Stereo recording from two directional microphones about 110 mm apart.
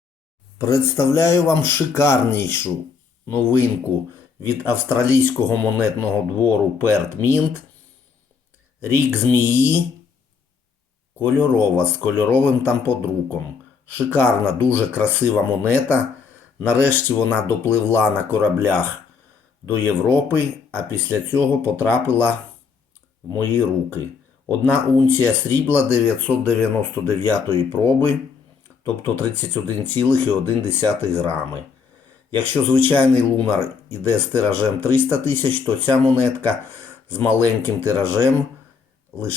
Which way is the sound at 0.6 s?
25° left (ahead or behind).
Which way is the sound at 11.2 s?
15° left (ahead or behind).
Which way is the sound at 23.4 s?
15° left (ahead or behind).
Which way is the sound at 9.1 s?
20° left (ahead or behind).